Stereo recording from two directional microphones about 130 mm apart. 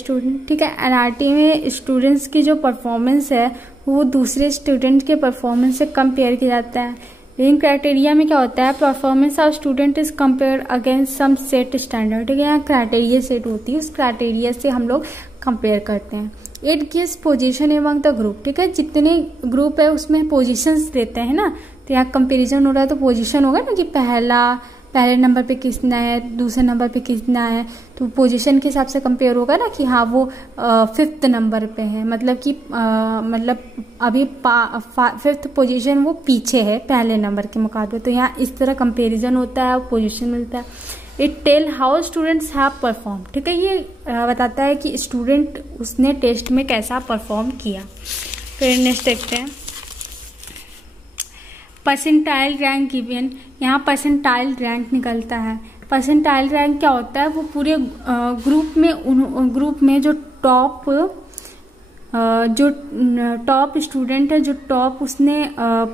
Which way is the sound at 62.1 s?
20° right (ahead or behind).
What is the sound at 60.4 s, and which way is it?
A woman's voice, 20° right (ahead or behind).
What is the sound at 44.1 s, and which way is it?
A woman's voice, 20° right (ahead or behind).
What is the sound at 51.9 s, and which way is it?
A woman's voice, 15° right (ahead or behind).